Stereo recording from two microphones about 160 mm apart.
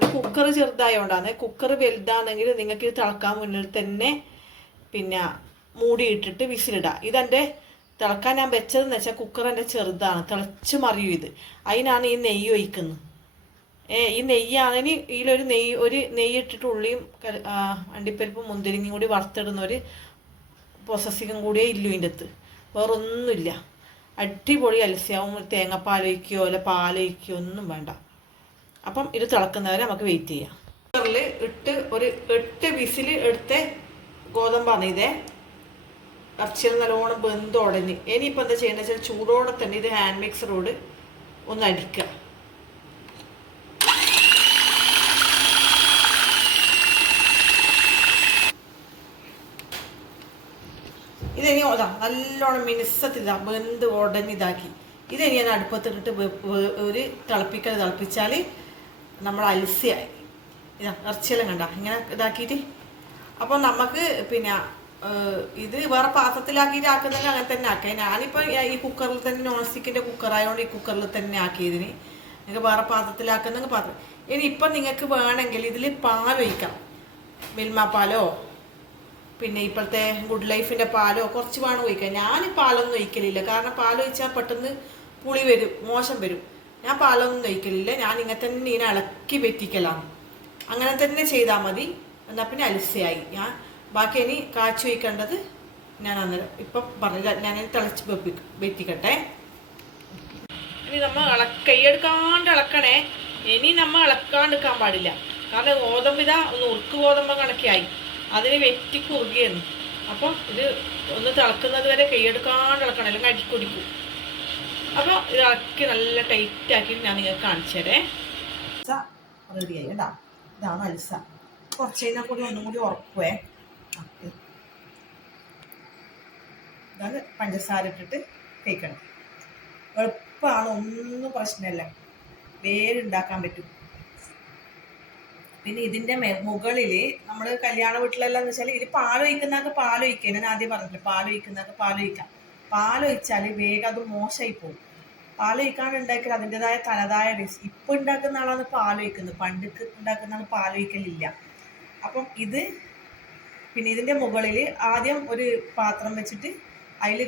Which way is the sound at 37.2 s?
75° left (ahead or behind).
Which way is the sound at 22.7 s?
35° left (ahead or behind).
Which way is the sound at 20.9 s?
35° left (ahead or behind).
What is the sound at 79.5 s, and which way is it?
A woman's voice, 55° left (ahead or behind).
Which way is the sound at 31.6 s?
75° left (ahead or behind).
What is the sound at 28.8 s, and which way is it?
A woman's voice, 35° left (ahead or behind).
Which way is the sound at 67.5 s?
50° left (ahead or behind).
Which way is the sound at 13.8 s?
40° left (ahead or behind).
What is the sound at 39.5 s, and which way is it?
A woman's voice, 70° left (ahead or behind).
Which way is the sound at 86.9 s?
60° left (ahead or behind).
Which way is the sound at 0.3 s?
50° left (ahead or behind).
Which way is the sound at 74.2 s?
50° left (ahead or behind).